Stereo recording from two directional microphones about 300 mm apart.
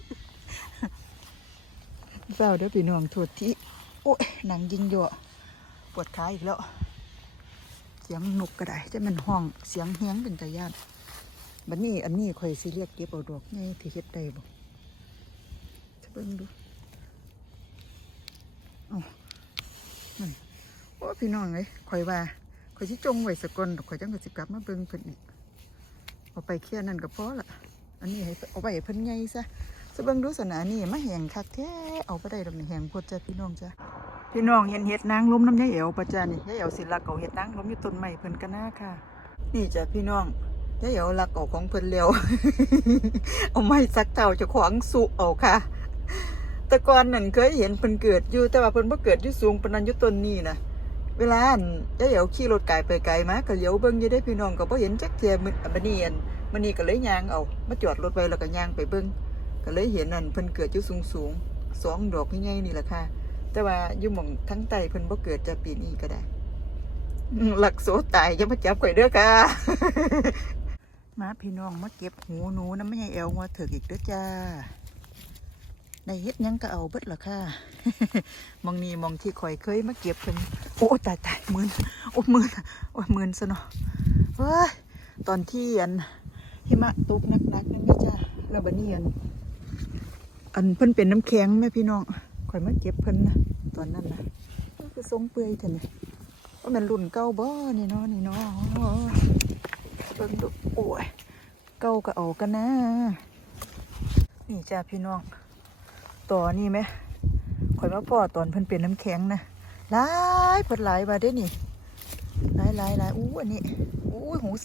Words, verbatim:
เฝ้าเด้อพี่น้องโทษที่โอ้ยหนังยิงยั่วปวดขาอีกแล้วเสียงนกกระไดจะมันห้องเสียงเฮี้ยงเป็นตาญาติบัดนี้อันนี้ค่อยสิเรียกเก็บเอาดอกไงที่เฮ็ดได้บ่จะเบิ่งดูอ๋อนั่นโอ้พี่น้องเอ้ยค่อยว่าค่อยสิจงไว้สักก่อนดอกค่อยจังก็สิกลับมาเบิ่งเพิ่นอีกเอาไปแค่นั้นก็พอละอันนี้ให้เอาไว้เพิ่นใหญ่ซะจะเบิ่งดูสนานี่มาแห้งคักแท้เอาไปได้ดอกนี่แห้งโพดจ้ะพี่น้องจ้ะพี่น้องเห็นเห็ดนางลมน้ำยายเอ๋วปะจ้ะนี่ยายเอ๋วสิลักเอาเห็ดนางลมอยู่ต้นไม้เพิ่นกันนะค่ะนี่จ้ะพี่น้องยายเอ๋วลักเอาของเพิ่นเร็ว เอาไม้สักเต่าจะขวางสุเอาค่ะแต่ก่อนนั่นเคยเห็นเพิ่นเกิดอยู่แต่ว่าเพิ่นบ่เกิดอยู่สูงปานนั้นอยู่ต้นนี้นะเวลายายเอ๋วขี่รถไกลไปไกลมาก็เลี้ยวเบิ่งอยู่ได้พี่น้องก็บ่เห็นจักเที่ยมื้อบัดนี้อันมื้อนี้ก็เลยย่างเอามาจอดรถไว้แล้วก็ย่างไปเบิ่งก็เลยเห็นนั่นเพิ่นเกิดอยู่สูงๆสองดอกใหญ่ๆนี่แหละค่ะแต่ว่าอยู่หม่องทั้งไตเพิ่นบ่เกิดจะปีนี้ก็ได้หลักโสตายอย่ามาจับข่อยเด้อค่ะมาพี่น้องมาเก็บหูหนูน้ำไม่ใช่เอวมาเถิกอีกเด้อจ้าในเฮ็ดยังก็เอาเบิดล่ะค่ะมองนี่มองที่ข่อยเคยมาเก็บเพิ่นโอ้ตายตายมื่นโอ้มื่นโอ้มื่นซะเนาะเฮ้ยตอนที่อันหิมะตกหนักๆนั่นแม่จ้าแล้วบัดนี้อันอันเพิ่นเป็นน้ำแข็งแม่พี่น้องข่อยมาเก็บเพิ่นนะตอนนั้นนะก็คือทรงเปื่อยเถอะเนี่ยว่ามันรุ่นเก่าบ่นี่เนาะนี่เนาะเบิ่งดูโอ้ยเก่าก็เอากันนะนี่จ้าพี่น้องต่อนี่ไหมข่อยมาพ่อตอนเพิ่นเป็นน้ำแข็งนะหลายเพิ่นหลายบาดเด้นี่หลายหลายหลายอู้อันนี้อู้หู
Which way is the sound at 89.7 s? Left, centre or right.
Centre.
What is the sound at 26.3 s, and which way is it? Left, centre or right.
Speech, centre.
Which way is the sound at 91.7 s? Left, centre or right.
Centre.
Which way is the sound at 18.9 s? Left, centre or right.
Centre.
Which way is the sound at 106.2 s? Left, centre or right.
Centre.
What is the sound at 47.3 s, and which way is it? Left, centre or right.
Speech, centre.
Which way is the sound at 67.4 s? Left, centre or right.
Centre.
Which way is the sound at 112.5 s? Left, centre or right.
Centre.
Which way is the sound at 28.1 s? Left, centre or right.
Left.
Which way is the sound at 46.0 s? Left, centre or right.
Centre.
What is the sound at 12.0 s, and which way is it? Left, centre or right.
Speech, centre.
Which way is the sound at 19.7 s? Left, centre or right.
Left.